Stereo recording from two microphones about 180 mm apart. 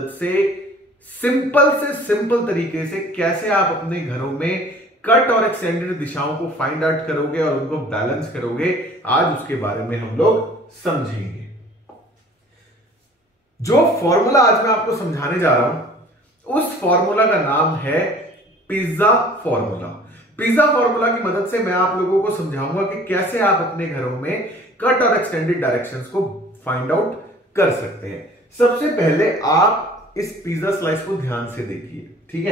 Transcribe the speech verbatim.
से सिंपल से सिंपल तरीके से कैसे आप अपने घरों में कट और एक्सटेंडेड दिशाओं को फाइंड आउट करोगे और उनको बैलेंस करोगे, आज उसके बारे में हम लोग समझेंगे। जो फॉर्मूला आज मैं आपको समझाने जा रहा हूं उस फॉर्मूला का नाम है पिज्जा फॉर्मूला। पिज्जा फॉर्मूला की मदद से मैं आप लोगों को समझाऊंगा कि कैसे आप अपने घरों में कट और एक्सटेंडेड डायरेक्शंस को फाइंड आउट कर सकते हैं। सबसे पहले आप इस पिज्जा स्लाइस को ध्यान से देखिए, ठीक है।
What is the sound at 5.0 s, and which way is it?
A man's voice, 10° left (ahead or behind).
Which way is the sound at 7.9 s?
5° left (ahead or behind).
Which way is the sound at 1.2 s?
10° left (ahead or behind).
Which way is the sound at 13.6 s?
15° left (ahead or behind).